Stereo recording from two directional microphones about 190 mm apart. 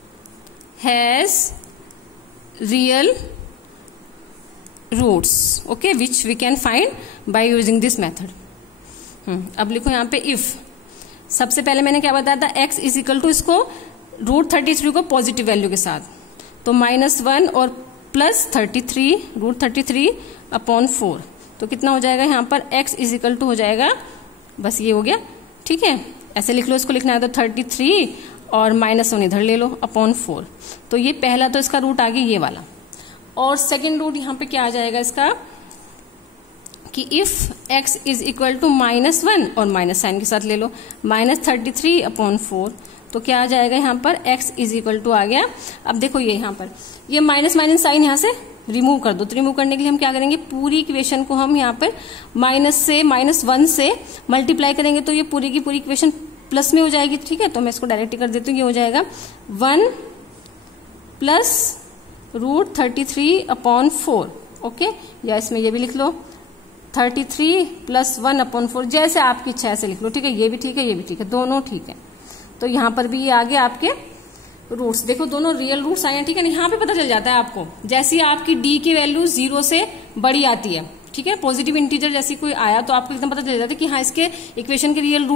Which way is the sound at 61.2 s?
25° left (ahead or behind).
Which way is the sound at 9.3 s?
45° left (ahead or behind).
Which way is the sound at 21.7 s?
40° left (ahead or behind).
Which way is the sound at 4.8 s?
50° left (ahead or behind).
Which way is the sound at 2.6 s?
50° left (ahead or behind).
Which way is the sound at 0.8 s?
45° left (ahead or behind).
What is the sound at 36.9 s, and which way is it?
A woman's voice, 40° left (ahead or behind).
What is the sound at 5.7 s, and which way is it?
A woman's voice, 45° left (ahead or behind).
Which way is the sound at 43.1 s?
35° left (ahead or behind).